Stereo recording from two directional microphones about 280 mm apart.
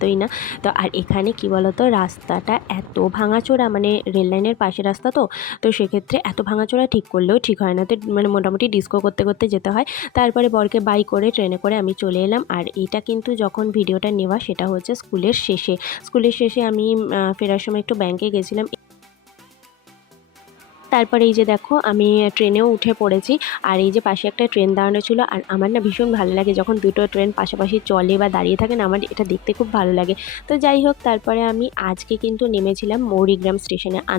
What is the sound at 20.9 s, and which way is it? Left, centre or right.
Speech, left.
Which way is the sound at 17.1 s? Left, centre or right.
Left.